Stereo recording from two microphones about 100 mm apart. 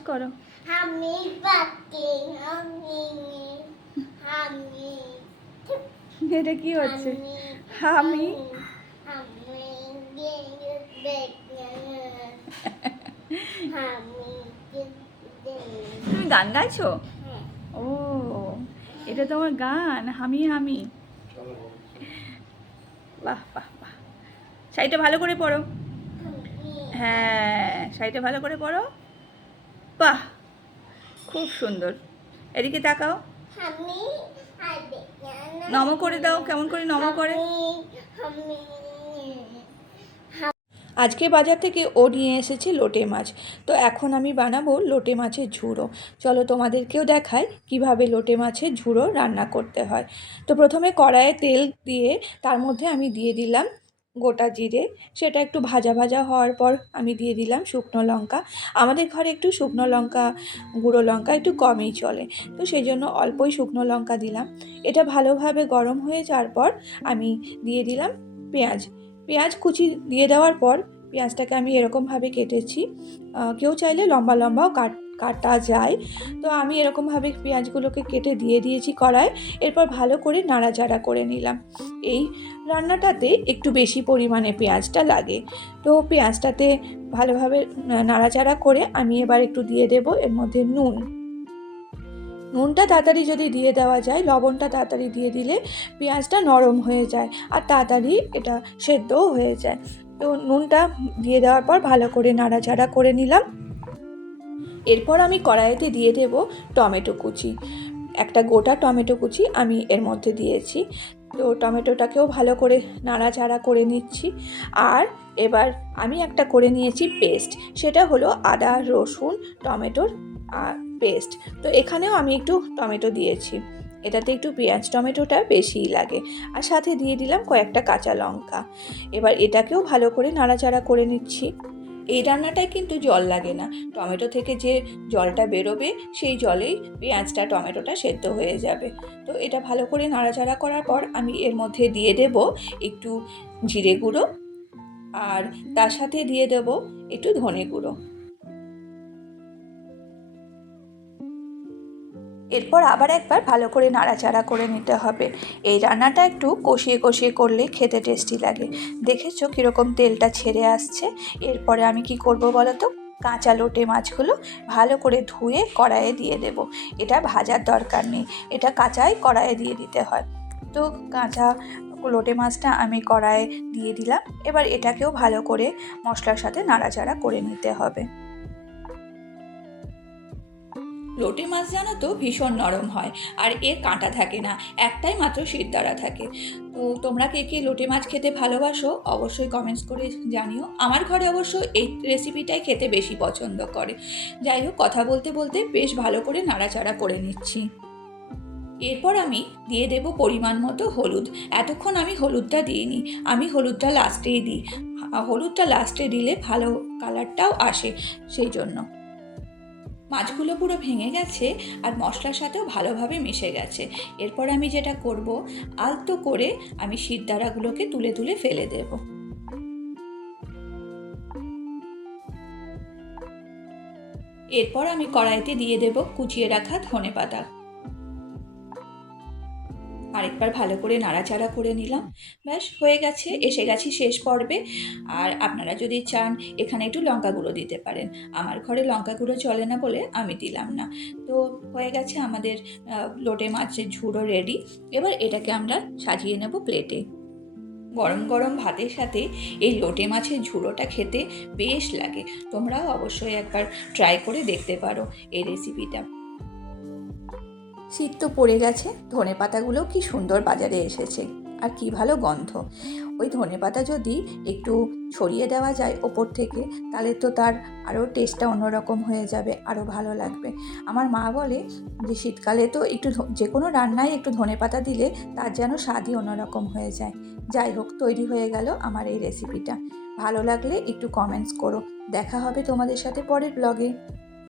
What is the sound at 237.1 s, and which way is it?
Speech, 75° left (ahead or behind).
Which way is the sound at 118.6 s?
45° left (ahead or behind).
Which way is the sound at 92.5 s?
40° left (ahead or behind).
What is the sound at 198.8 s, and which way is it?
A woman's voice, 60° left (ahead or behind).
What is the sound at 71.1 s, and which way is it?
A woman's voice, 55° left (ahead or behind).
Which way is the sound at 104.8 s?
50° left (ahead or behind).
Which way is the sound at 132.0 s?
65° left (ahead or behind).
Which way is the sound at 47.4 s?
50° left (ahead or behind).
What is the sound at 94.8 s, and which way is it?
Speech, 50° left (ahead or behind).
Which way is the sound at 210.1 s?
75° left (ahead or behind).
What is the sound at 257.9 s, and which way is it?
Speech, 50° left (ahead or behind).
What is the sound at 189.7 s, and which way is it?
A woman's voice, 65° left (ahead or behind).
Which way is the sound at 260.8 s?
50° left (ahead or behind).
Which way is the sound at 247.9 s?
75° left (ahead or behind).